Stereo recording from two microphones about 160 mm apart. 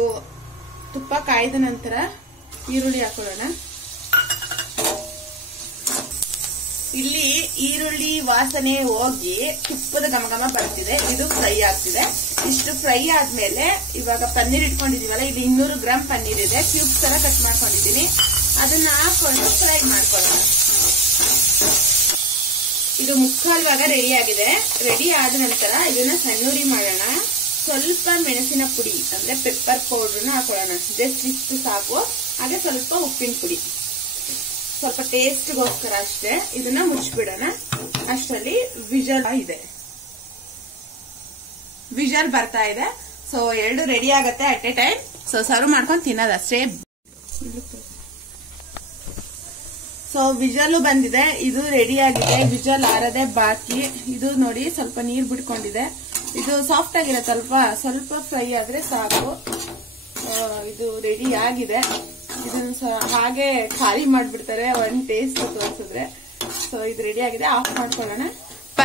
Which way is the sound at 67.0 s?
40° right (ahead or behind).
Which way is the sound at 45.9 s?
60° right (ahead or behind).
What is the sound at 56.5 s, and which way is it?
Speech, 55° right (ahead or behind).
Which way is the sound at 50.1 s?
45° right (ahead or behind).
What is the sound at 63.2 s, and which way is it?
Speech, 40° right (ahead or behind).